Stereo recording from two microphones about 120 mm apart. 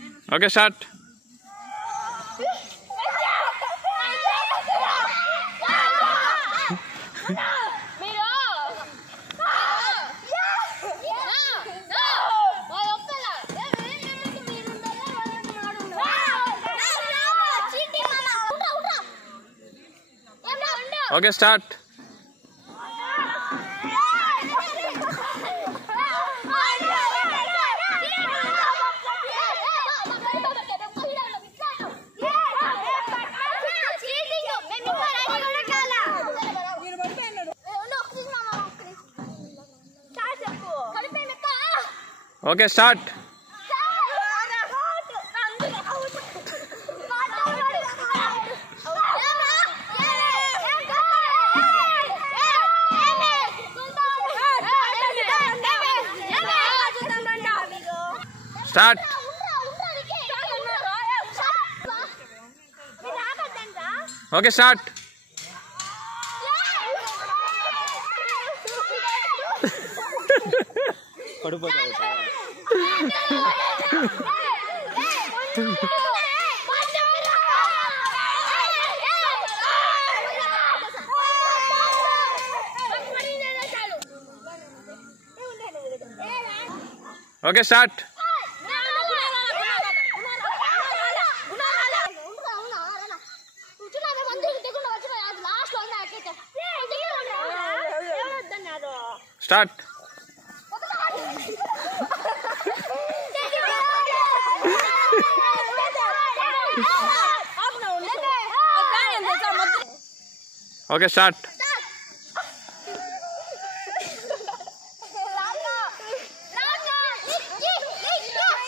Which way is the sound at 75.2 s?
20° left (ahead or behind).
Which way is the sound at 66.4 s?
30° left (ahead or behind).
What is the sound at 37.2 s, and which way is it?
Children playing, 25° left (ahead or behind).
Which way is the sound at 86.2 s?
45° right (ahead or behind).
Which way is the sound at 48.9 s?
15° left (ahead or behind).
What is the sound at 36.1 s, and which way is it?
Children playing, 30° left (ahead or behind).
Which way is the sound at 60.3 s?
15° left (ahead or behind).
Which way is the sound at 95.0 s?
35° left (ahead or behind).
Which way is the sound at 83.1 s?
90° left.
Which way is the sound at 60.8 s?
10° left (ahead or behind).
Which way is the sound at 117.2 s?
30° left (ahead or behind).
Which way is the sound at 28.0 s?
10° left (ahead or behind).